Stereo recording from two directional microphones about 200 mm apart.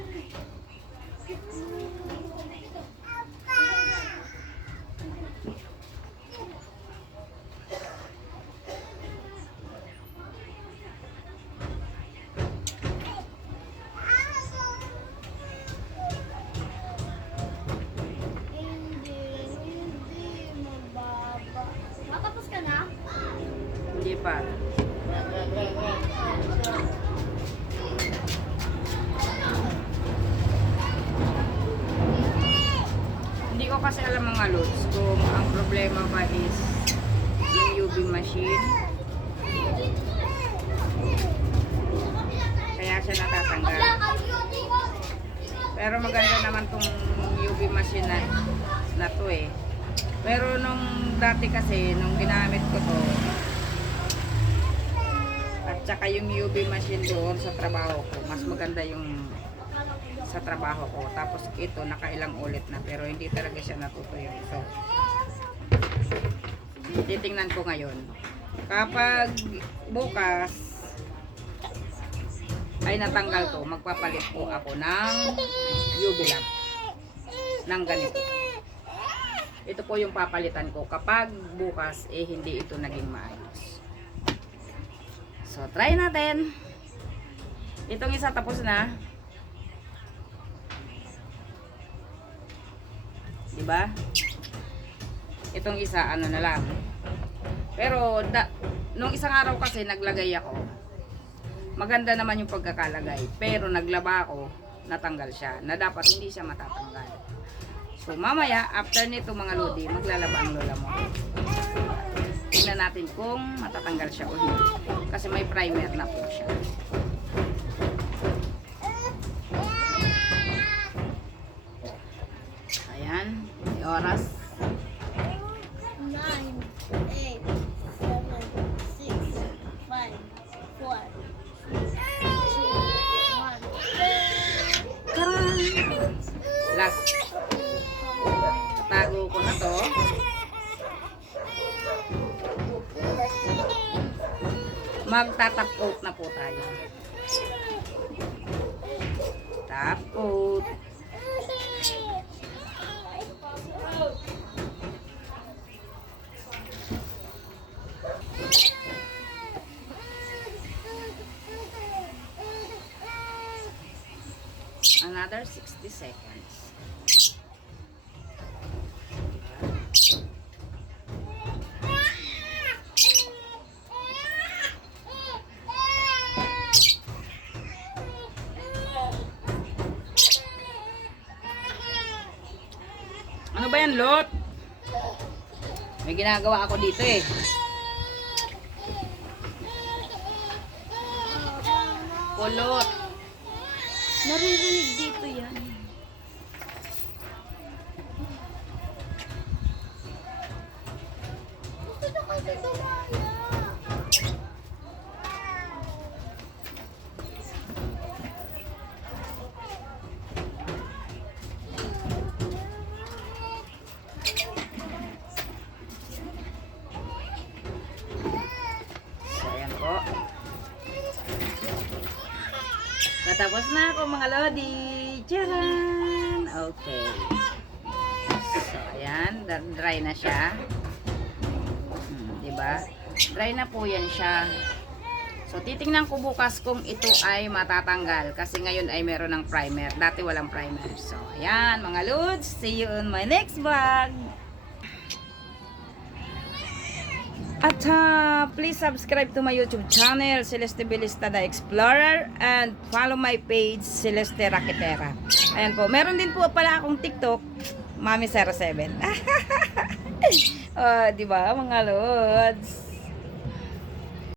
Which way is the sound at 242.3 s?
5° left (ahead or behind).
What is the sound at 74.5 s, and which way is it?
A woman's voice, centre (ahead or behind).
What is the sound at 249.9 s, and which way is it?
Speech, centre (ahead or behind).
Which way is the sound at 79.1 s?
25° right (ahead or behind).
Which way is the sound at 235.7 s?
Centre (ahead or behind).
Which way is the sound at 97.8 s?
5° left (ahead or behind).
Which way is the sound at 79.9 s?
5° left (ahead or behind).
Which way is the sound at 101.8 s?
Centre (ahead or behind).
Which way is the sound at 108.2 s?
5° left (ahead or behind).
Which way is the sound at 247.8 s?
15° right (ahead or behind).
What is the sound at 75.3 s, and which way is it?
A child's voice, 20° right (ahead or behind).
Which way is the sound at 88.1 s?
10° left (ahead or behind).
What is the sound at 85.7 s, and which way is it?
A woman's voice, 5° left (ahead or behind).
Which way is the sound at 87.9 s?
5° left (ahead or behind).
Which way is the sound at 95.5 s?
5° left (ahead or behind).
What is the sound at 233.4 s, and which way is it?
A woman's voice, centre (ahead or behind).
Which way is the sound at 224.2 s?
Centre (ahead or behind).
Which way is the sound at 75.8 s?
25° right (ahead or behind).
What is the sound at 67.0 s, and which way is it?
A woman's voice, 5° left (ahead or behind).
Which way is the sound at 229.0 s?
5° left (ahead or behind).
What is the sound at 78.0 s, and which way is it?
A child's voice, 25° right (ahead or behind).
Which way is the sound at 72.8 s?
5° left (ahead or behind).